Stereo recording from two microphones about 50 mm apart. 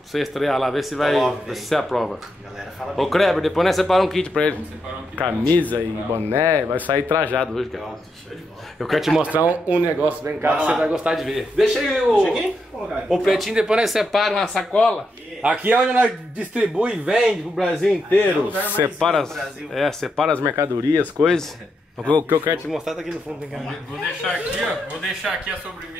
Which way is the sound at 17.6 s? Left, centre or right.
Centre.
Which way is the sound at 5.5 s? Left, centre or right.
Left.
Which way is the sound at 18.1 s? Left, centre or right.
Left.